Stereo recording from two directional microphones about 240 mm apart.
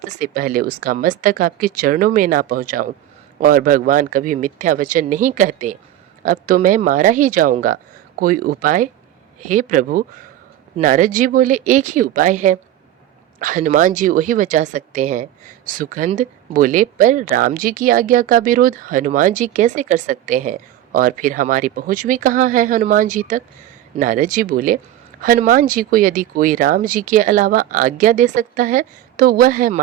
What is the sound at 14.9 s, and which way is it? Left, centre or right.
Speech, right.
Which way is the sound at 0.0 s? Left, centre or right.
Right.